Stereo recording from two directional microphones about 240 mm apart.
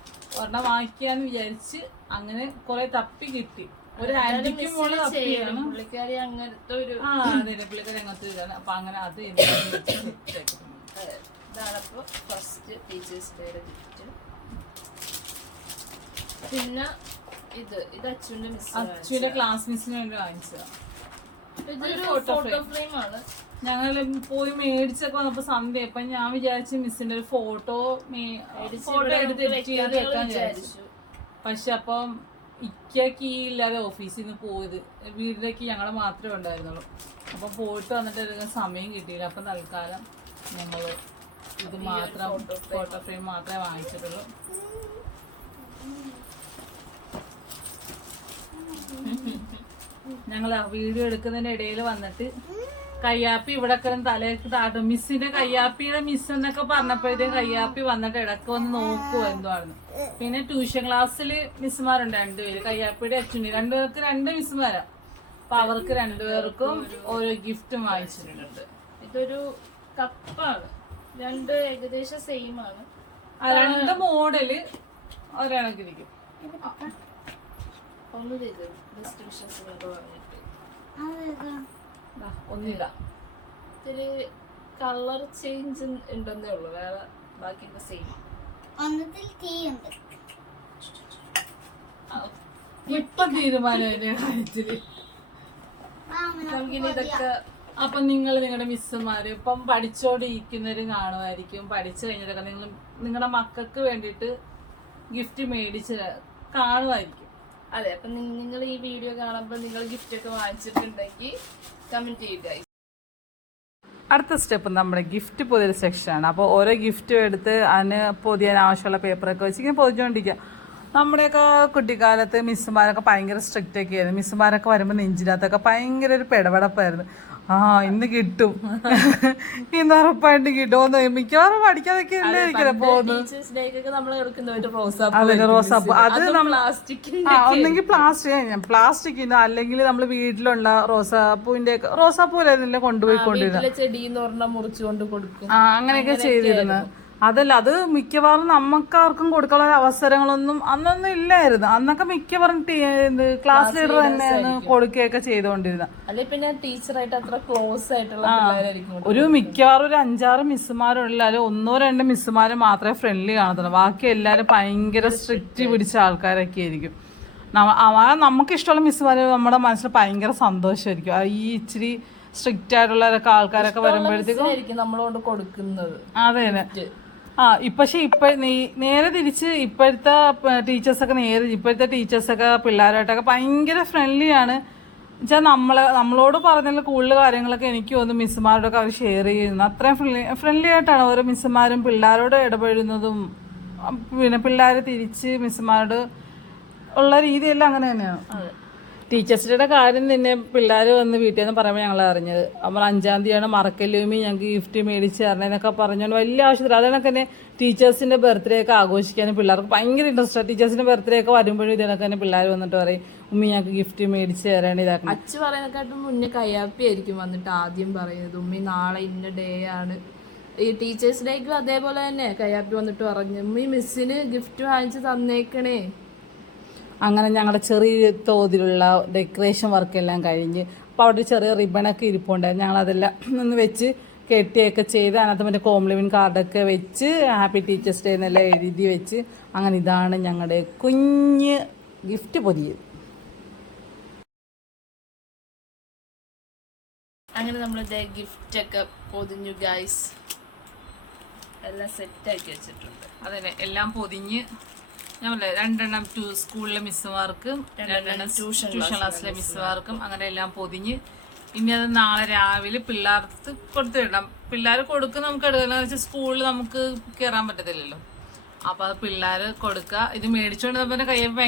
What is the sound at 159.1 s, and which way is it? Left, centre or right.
A woman's voice, centre.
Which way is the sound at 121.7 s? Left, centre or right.
Left.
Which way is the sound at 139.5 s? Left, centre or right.
Centre.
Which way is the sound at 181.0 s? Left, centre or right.
Centre.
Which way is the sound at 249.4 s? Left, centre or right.
Centre.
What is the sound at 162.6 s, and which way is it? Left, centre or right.
A woman's voice, centre.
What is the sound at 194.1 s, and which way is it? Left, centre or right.
A man's voice, centre.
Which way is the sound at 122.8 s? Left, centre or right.
Left.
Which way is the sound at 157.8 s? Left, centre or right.
Centre.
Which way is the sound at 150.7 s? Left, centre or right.
Centre.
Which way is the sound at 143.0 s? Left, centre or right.
Centre.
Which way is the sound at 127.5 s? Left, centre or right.
Left.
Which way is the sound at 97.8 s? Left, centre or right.
Centre.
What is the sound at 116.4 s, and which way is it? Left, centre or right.
Speech, centre.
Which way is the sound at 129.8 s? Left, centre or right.
Centre.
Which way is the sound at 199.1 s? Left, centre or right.
Centre.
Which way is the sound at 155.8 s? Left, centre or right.
Centre.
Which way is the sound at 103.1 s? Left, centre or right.
Centre.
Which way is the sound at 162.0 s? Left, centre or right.
Centre.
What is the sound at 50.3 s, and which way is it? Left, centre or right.
A woman's voice, centre.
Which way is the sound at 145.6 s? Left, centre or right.
Centre.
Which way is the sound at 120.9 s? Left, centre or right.
Left.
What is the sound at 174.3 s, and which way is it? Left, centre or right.
A man's voice, centre.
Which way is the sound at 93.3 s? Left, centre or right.
Centre.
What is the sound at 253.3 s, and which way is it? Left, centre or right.
Speech, centre.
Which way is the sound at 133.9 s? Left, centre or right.
Right.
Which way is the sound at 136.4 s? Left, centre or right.
Right.